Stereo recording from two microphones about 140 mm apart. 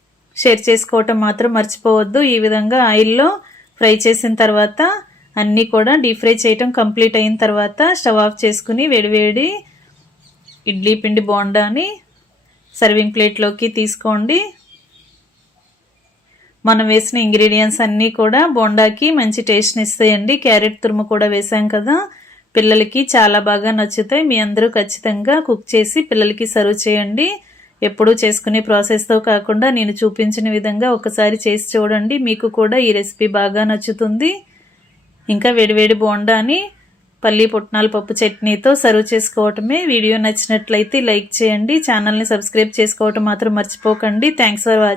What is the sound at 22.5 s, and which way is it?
Speech, 15° left (ahead or behind).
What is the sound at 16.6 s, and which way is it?
A woman's voice, 20° left (ahead or behind).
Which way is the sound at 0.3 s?
20° left (ahead or behind).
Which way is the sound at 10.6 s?
25° left (ahead or behind).